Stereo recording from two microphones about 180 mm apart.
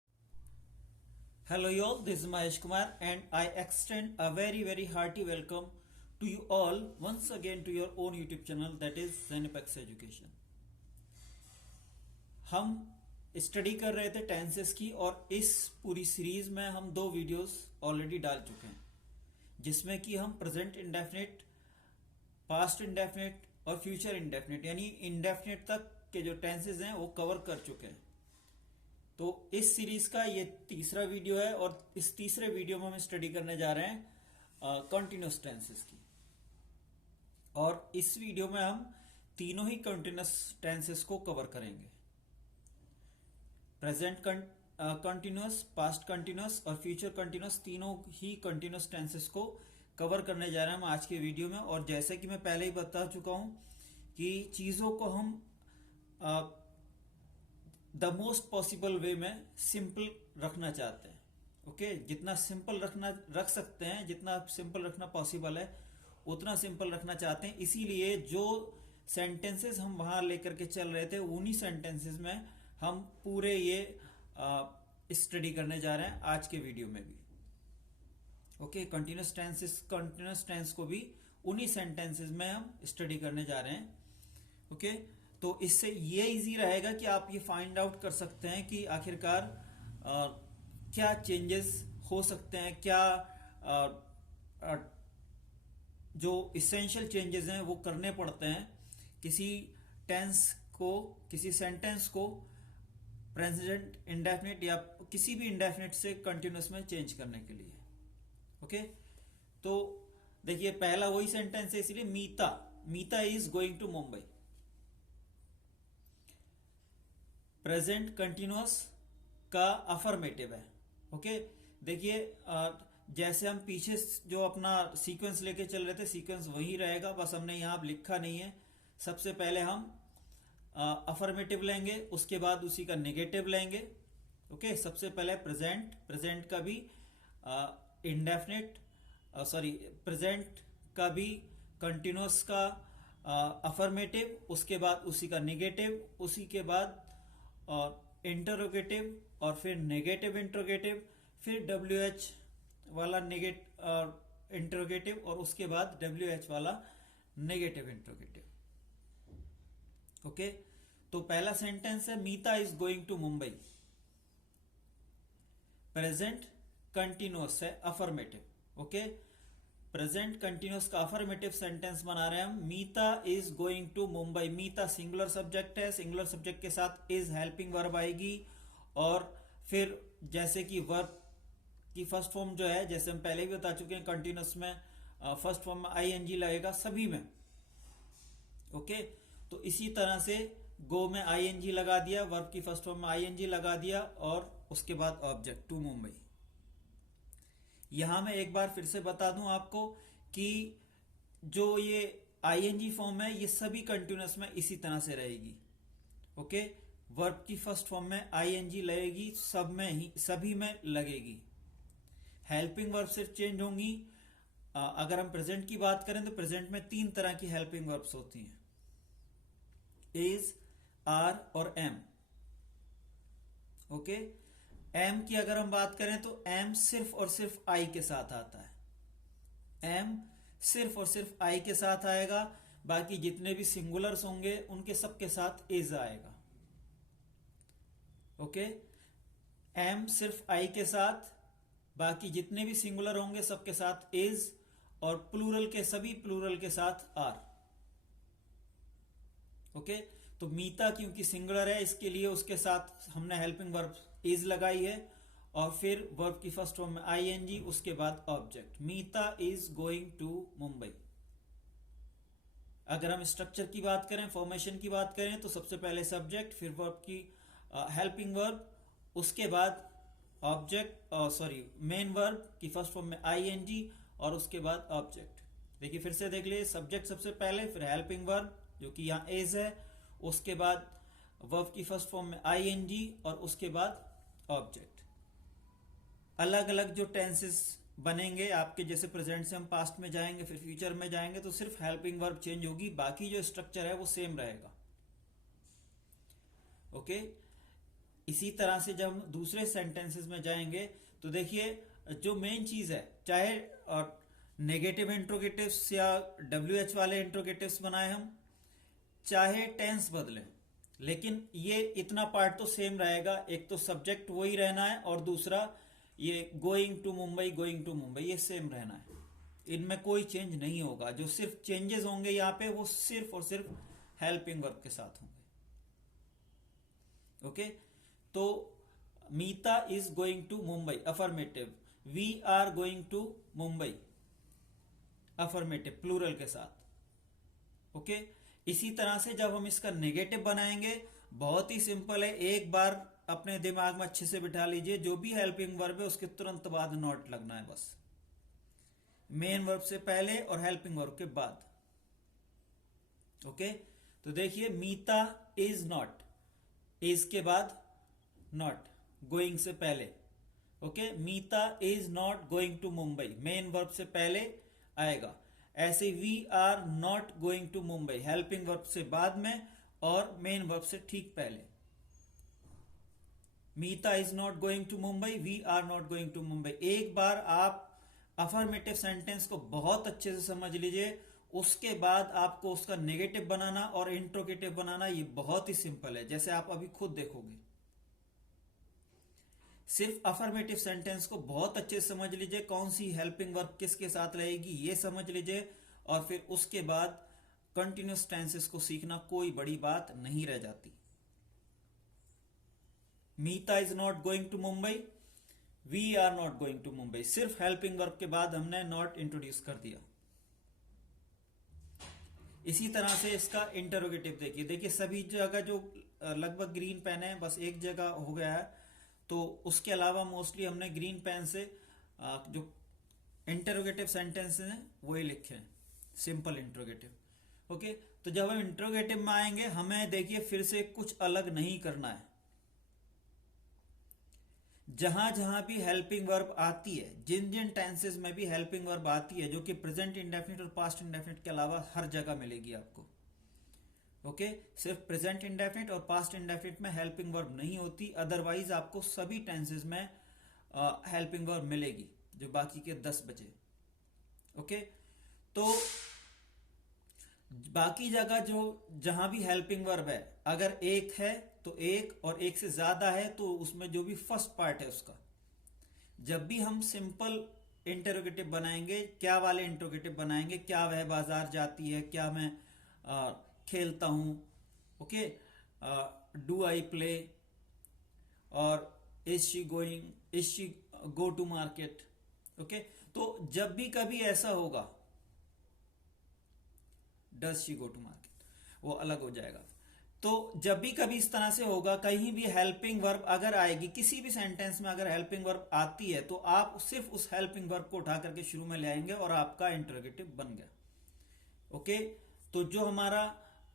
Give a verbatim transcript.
Hello y'all, this is Mahesh Kumar and I extend a very very hearty welcome to you all once again to your own YouTube channel, that is Zenipex Education. हम study कर रहे थे tenses की और इस पूरी series में हम दो वीडियोस ऑलरेडी डाल चुके हैं, जिसमें कि हम प्रेजेंट इंडेफिनिट, पास्ट इंडेफिनिट और फ्यूचर इंडेफिनिट यानी इंडेफिनिट तक के जो टेंसेस हैं वो कवर कर चुके हैं। तो इस सीरीज का ये तीसरा वीडियो है और इस तीसरे वीडियो में हम स्टडी करने जा रहे हैं कंटिन्यूअस टेंसेस की। और इस वीडियो में हम तीनों ही कंटिन्यूअस टेंसेस को कवर करेंगे, प्रेजेंट कंटिन्यूअस, पास्ट कंटिन्यूअस और फ्यूचर कंटिन्यूअस, तीनों ही कंटिन्यूअस टेंसेस को कवर करने जा रहे हैं हम आज के वीडियो में। और जैसे कि मैं पहले ही बता चुका हूं कि चीजों को हम द मोस्ट पॉसिबल वे में सिंपल रखना चाहते हैं। Okay okay? जितना सिंपल रखना रख सकते हैं, जितना सिंपल रखना पॉसिबल है उतना सिंपल रखना चाहते हैं। इसीलिए जो सेंटेंसेस हम वहां लेकर के चल रहे थे उन्हीं सेंटेंसेस में हम पूरे ये स्टडी करने जा रहे हैं आज के वीडियो में भी। Okay, continuous tenses continuous tense को भी उन्हीं सेंटेंसेस में हम स्टडी करने जा रहे हैं। Okay okay? तो इससे ये इजी रहेगा कि आप ये फाइंड आउट कर सकते हैं कि आखिरकार आ, क्या चेंजेस हो सकते हैं, क्या आ, आ, जो इसेंशियल चेंजेस हैं वो करने पड़ते हैं किसी टेंस को, किसी सेंटेंस को प्रेजेंट इंडेफिनिट या किसी भी इंडेफिनिट से कंटिन्यूअस में चेंज करने के लिए। ओके, तो देखिए पहला वही सेंटेंस है, इसलिए मीता मीता is going to Mumbai. Present continuous का अफर्मेटिव है। ओके, देखिए जैसे हम पीछे जो अपना सीक्वेंस लेके चल रहे थे सीक्वेंस वही रहेगा, बस हमने यहां लिखा नहीं है। सबसे पहले हम अफर्मेटिव लेंगे, उसके बाद उसी का नेगेटिव लेंगे। ओके, सबसे पहले प्रेजेंट प्रेजेंट का भी इंडेफिनिट सॉरी प्रेजेंट का भी कंटिन्यूअस का अफर्मेटिव, उसके बाद उसी का नेगेटिव, उसी के बाद और इंटरोगेटिव और फिर नेगेटिव इंटरोगेटिव, फिर डब्ल्यू एच वाला नेगेटिव इंटरोगेटिव और उसके बाद डब्ल्यू एच वाला नेगेटिव इंटरोगेटिव। ओके, तो पहला सेंटेंस है मीता is going to Mumbai. Present continuous है, अफर्मेटिव। ओके, प्रेजेंट कंटिन्यूअस का अफर्मेटिव सेंटेंस बना रहे हैं हम, मीता is going to Mumbai. Meeta singular subject है, सिंगुलर सब्जेक्ट के साथ इज हेल्पिंग वर्ब आएगी और फिर जैसे कि वर्ब की फर्स्ट फॉर्म जो है, जैसे हम पहले भी बता चुके हैं कंटिन्यूअस में फर्स्ट फॉर्म में आईएनजी लगेगा सभी में। ओके, तो इसी तरह से गो में आईएनजी लगा दिया, वर्ब की फर्स्ट फॉर्म में आईएनजी लगा दिया और उसके बाद ऑब्जेक्ट टू मुंबई। यहां मैं एक बार फिर से बता दूं आपको कि जो ये आईएनजी फॉर्म है ये सभी कंटिन्यूअस में इसी तरह से रहेगी। ओके, वर्ब की फर्स्ट फॉर्म में आईएनजी लगेगी, सब में ही सभी में लगेगी। हेल्पिंग वर्ब सिर्फ चेंज होंगी। अगर हम प्रेजेंट की बात करें तो प्रेजेंट में तीन तरह की हेल्पिंग वर्ब्स होती हैं, इज, आर और एम। ओके, एम की अगर हम बात करें तो एम सिर्फ और सिर्फ आई के साथ आता है। एम सिर्फ और सिर्फ आई के साथ आएगा, बाकी जितने भी सिंगुलर्स होंगे उनके सबके साथ इज आएगा। ओके, एम सिर्फ आई के साथ, बाकी जितने भी सिंगुलर होंगे सबके साथ इज और प्लूरल के सभी प्लूरल के साथ आर। ओके, तो मीता क्योंकि सिंगुलर है इसके लिए उसके साथ हमने हेल्पिंग वर्ब इज लगाई है और फिर वर्ब की फर्स्ट फॉर्म में आईएनजी, उसके बाद object. Meeta is going to Mumbai. अगर हम स्ट्रक्चर की बात करें, फॉर्मेशन की बात करें तो सबसे पहले सब्जेक्ट, फिर वर्ब की हेल्पिंग वर्ब, उसके बाद ऑब्जेक्ट सॉरी मेन वर्ब की फर्स्ट फॉर्म में आई एन जी और उसके बाद ऑब्जेक्ट। देखिए फिर से देख लीजिए, सब्जेक्ट सबसे पहले, फिर हेल्पिंग वर्ब जो कि यहाँ इज है, उसके बाद वर्ब की फर्स्ट फॉर्म में आई एन जी और उसके बाद ऑब्जेक्ट। अलग अलग जो टेंसेस बनेंगे आपके, जैसे प्रेजेंट से हम पास्ट में जाएंगे फिर फ्यूचर में जाएंगे, तो सिर्फ हेल्पिंग वर्ब चेंज होगी, बाकी जो स्ट्रक्चर है वो सेम रहेगा। ओके, इसी तरह से जब हम दूसरे सेंटेंसेस में जाएंगे तो देखिए जो मेन चीज है, चाहे नेगेटिव इंट्रोगेटिव्स या डब्ल्यू एच वाले इंट्रोगेटिव्स बनाए हम, चाहे टेंस बदलें, लेकिन ये इतना पार्ट तो सेम रहेगा। एक तो सब्जेक्ट वही रहना है और दूसरा ये going to Mumbai, going to Mumbai ये सेम रहना है, इनमें कोई चेंज नहीं होगा। जो सिर्फ चेंजेस होंगे यहाँ पे वो सिर्फ और सिर्फ हेल्पिंग वर्ब के साथ होंगे। ओके, तो मीता is going to Mumbai, affirmative. We are going to Mumbai, affirmative, plural के साथ। ओके, इसी तरह से जब हम इसका नेगेटिव बनाएंगे, बहुत ही सिंपल है, एक बार अपने दिमाग में अच्छे से बिठा लीजिए, जो भी हेल्पिंग वर्ब है उसके तुरंत बाद नॉट लगना है, बस मेन वर्ब से पहले और हेल्पिंग वर्ब के बाद। ओके, तो देखिए मीता इज नॉट, इज के बाद नॉट, गोइंग से पहले। Okay, Meeta is not going to Mumbai, main verb से पहले आएगा। ऐसे we are not going to Mumbai, helping verb से बाद में और मेन वर्ब से ठीक पहले। मीता is not going to Mumbai, we are not going to Mumbai. एक बार आप अफर्मेटिव सेंटेंस को बहुत अच्छे से समझ लीजिए, उसके बाद आपको उसका नेगेटिव बनाना और इंट्रोगेटिव बनाना ये बहुत ही सिंपल है, जैसे आप अभी खुद देखोगे। सिर्फ अफर्मेटिव सेंटेंस को बहुत अच्छे से समझ लीजिए, कौन सी हेल्पिंग वर्ब किसके साथ रहेगी ये समझ लीजिए, और फिर उसके बाद कंटिन्यूअस टेंसेस को सीखना कोई बड़ी बात नहीं रह जाती। मीता is not going to Mumbai, we are not going to Mumbai, सिर्फ हेल्पिंग वर्ब के बाद हमने नॉट इंट्रोड्यूस कर दिया। इसी तरह से इसका इंटरोगेटिव देखिए, देखिए सभी जगह जो लगभग ग्रीन पेन है, बस एक जगह हो गया है, तो उसके अलावा मोस्टली हमने ग्रीन पेन से जो इंटरोगेटिव सेंटेंस हैं वही लिखे हैं, सिंपल इंटरोगेटिव। ओके, तो जब हम इंटरोगेटिव में आएंगे, हमें देखिए फिर से कुछ अलग नहीं करना है। जहां जहां भी हेल्पिंग वर्ब आती है, जिन जिन टेंसेस में भी हेल्पिंग वर्ब आती है, जो कि प्रेजेंट इंडेफिनिट और पास्ट इंडेफिनिट के अलावा हर जगह मिलेगी आपको। ओके, सिर्फ प्रेजेंट इंडेफिनिट और पास्ट इंडेफिनिट में हेल्पिंग वर्ब नहीं होती, अदरवाइज आपको सभी टेंसेस में हेल्पिंग वर्ब मिलेगी, जो बाकी के दस बचे। ओके, तो बाकी जगह जो जहां भी हेल्पिंग वर्ब है, अगर एक है तो एक, और एक से ज्यादा है तो उसमें जो भी फर्स्ट पार्ट है उसका, जब भी हम सिंपल इंटरोगेटिव बनाएंगे, क्या वाले इंटरोगेटिव बनाएंगे, क्या वह बाजार जाती है, क्या मैं आ, खेलता हूं, ओके, डू आई प्ले, और is she going, is she go to market. Okay, तो जब भी कभी ऐसा होगा, does she go to market, वो अलग हो जाएगा। तो जब भी कभी इस तरह से होगा, कहीं भी हेल्पिंग वर्ब अगर आएगी, किसी भी सेंटेंस में अगर हेल्पिंग वर्ब आती है, तो आप सिर्फ उस हेल्पिंग वर्ब को उठा करके शुरू में ले आएंगे और आपका इंटरोगेटिव बन गया। ओके, तो जो हमारा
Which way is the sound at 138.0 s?
40° left (ahead or behind).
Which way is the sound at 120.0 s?
40° left (ahead or behind).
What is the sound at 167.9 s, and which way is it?
Speech, 35° left (ahead or behind).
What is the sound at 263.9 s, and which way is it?
A man's voice, 40° left (ahead or behind).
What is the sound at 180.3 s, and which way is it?
Speech, 40° left (ahead or behind).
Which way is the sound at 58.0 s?
45° left (ahead or behind).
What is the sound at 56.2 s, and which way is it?
Speech, 45° left (ahead or behind).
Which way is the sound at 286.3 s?
50° left (ahead or behind).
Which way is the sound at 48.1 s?
30° left (ahead or behind).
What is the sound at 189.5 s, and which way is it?
Speech, 40° left (ahead or behind).